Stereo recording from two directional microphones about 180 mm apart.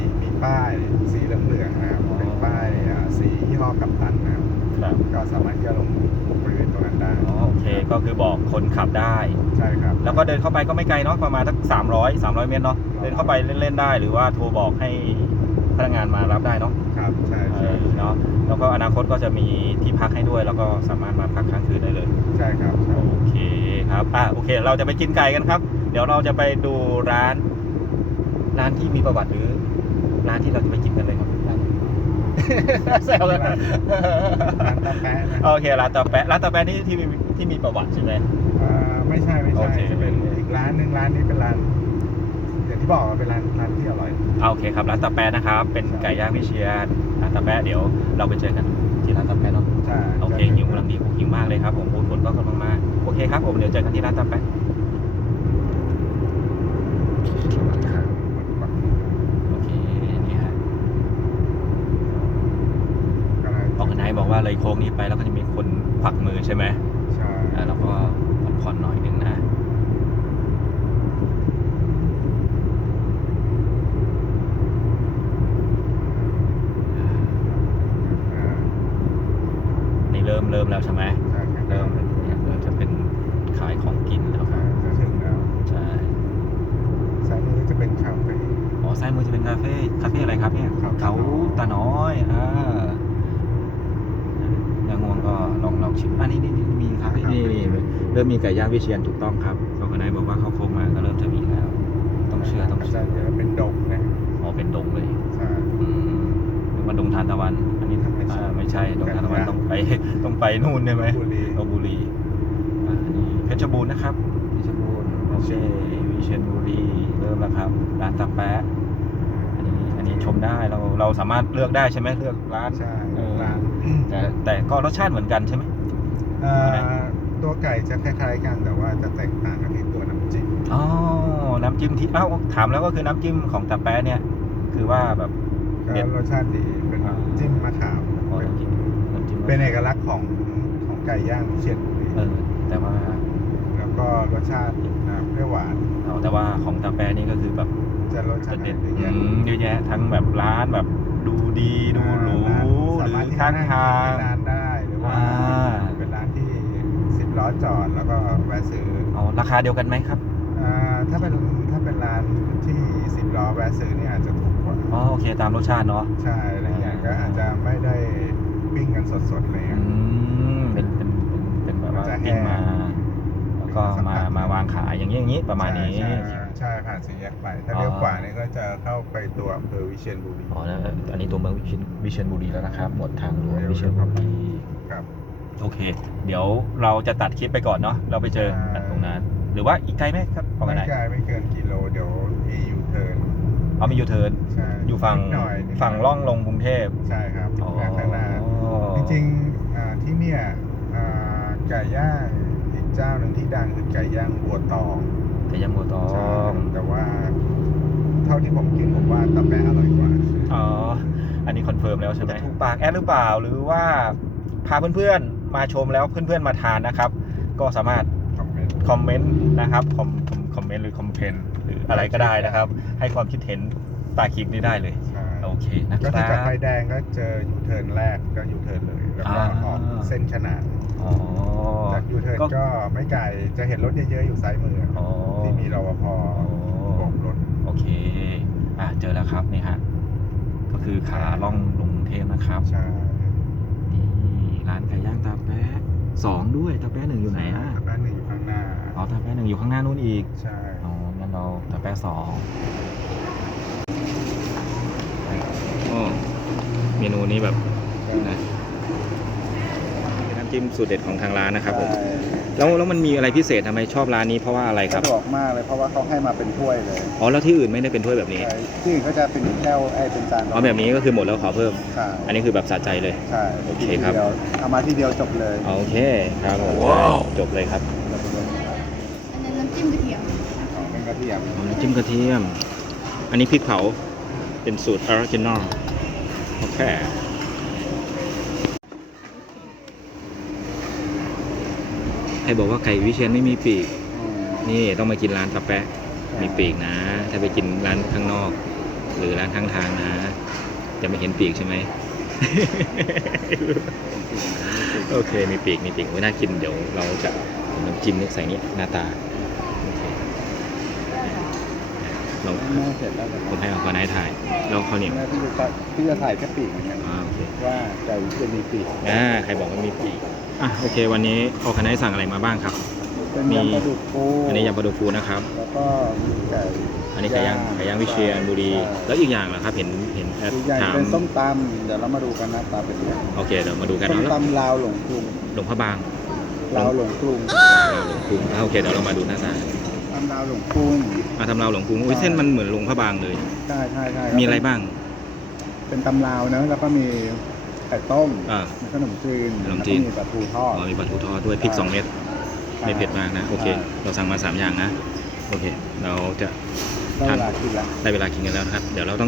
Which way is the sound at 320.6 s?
5° left (ahead or behind).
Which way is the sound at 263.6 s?
Centre (ahead or behind).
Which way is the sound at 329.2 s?
Centre (ahead or behind).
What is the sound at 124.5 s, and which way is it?
Speech, 10° right (ahead or behind).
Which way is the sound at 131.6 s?
10° right (ahead or behind).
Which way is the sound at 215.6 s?
15° right (ahead or behind).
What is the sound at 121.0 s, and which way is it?
Speech, 5° right (ahead or behind).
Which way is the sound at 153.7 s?
15° right (ahead or behind).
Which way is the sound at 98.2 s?
45° left (ahead or behind).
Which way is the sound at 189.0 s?
5° right (ahead or behind).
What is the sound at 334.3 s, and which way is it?
Speech, 15° right (ahead or behind).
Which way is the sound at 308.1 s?
5° left (ahead or behind).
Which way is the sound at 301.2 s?
Centre (ahead or behind).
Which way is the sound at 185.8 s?
10° right (ahead or behind).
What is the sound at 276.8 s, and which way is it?
Speech, centre (ahead or behind).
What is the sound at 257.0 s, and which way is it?
Speech, 5° left (ahead or behind).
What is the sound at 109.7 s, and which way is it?
Speech, 10° right (ahead or behind).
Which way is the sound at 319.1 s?
5° right (ahead or behind).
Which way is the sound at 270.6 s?
5° right (ahead or behind).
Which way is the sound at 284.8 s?
10° right (ahead or behind).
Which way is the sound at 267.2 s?
5° right (ahead or behind).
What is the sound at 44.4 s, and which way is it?
Speech, 10° right (ahead or behind).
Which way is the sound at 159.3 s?
15° right (ahead or behind).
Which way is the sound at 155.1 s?
15° right (ahead or behind).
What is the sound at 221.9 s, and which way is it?
Speech, 10° right (ahead or behind).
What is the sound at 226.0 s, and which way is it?
Speech, centre (ahead or behind).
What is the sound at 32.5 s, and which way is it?
Speech, 20° right (ahead or behind).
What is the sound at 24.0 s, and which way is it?
Speech, 5° right (ahead or behind).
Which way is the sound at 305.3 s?
Centre (ahead or behind).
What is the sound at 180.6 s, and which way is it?
Speech, 10° right (ahead or behind).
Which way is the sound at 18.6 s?
10° right (ahead or behind).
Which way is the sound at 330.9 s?
15° right (ahead or behind).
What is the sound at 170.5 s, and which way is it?
Vehicle, 15° right (ahead or behind).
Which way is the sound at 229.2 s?
5° right (ahead or behind).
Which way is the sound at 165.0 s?
15° right (ahead or behind).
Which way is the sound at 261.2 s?
5° right (ahead or behind).